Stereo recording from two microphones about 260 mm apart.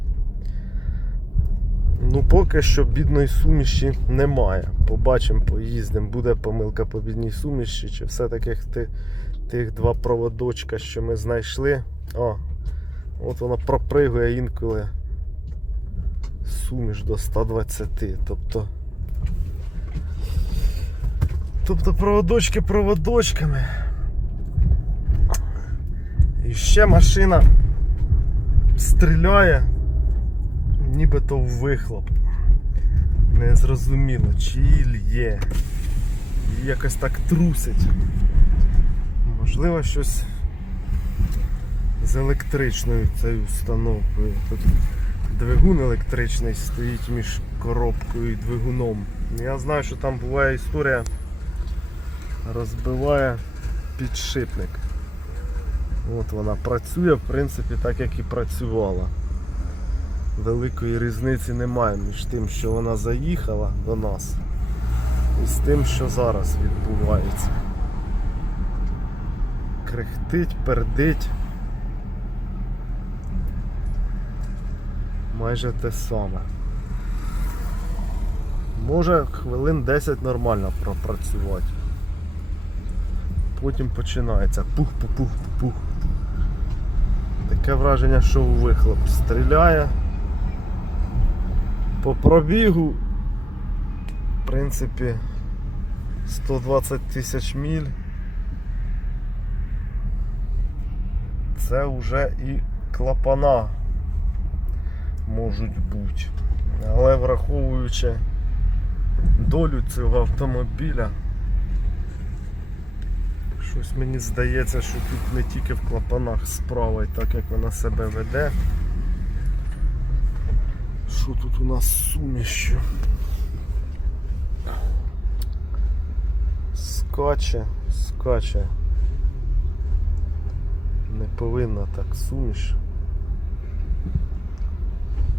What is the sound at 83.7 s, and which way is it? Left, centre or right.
Speech, centre.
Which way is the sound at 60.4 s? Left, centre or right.
Centre.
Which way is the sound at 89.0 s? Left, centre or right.
Centre.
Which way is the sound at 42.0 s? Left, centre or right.
Centre.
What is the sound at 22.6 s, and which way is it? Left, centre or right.
Speech, centre.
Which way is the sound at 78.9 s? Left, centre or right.
Right.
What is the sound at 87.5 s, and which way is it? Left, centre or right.
Speech, centre.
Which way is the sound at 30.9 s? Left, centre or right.
Centre.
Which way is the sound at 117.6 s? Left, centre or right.
Centre.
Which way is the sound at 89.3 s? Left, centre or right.
Centre.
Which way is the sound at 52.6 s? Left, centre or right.
Centre.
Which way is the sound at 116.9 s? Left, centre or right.
Left.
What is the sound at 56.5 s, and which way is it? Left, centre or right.
Speech, centre.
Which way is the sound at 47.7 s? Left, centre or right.
Centre.